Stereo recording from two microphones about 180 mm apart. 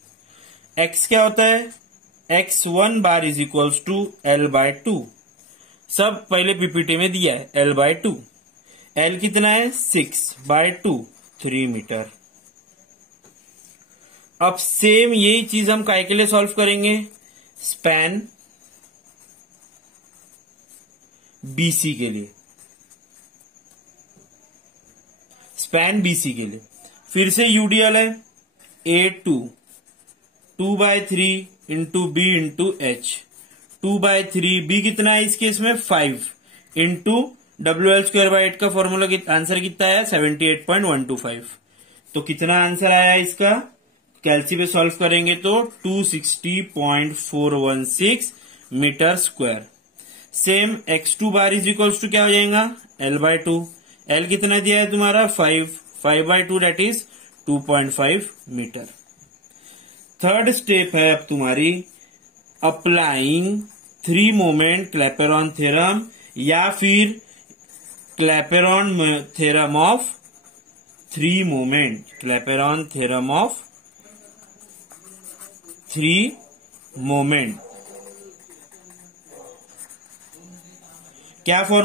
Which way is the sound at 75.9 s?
40° right (ahead or behind).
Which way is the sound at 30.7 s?
40° right (ahead or behind).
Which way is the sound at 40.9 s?
35° right (ahead or behind).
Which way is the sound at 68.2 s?
35° right (ahead or behind).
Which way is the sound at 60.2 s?
40° right (ahead or behind).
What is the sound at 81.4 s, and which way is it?
Speech, 40° right (ahead or behind).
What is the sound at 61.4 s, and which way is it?
Speech, 45° right (ahead or behind).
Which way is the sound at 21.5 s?
40° right (ahead or behind).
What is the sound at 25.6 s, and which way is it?
A man's voice, 35° right (ahead or behind).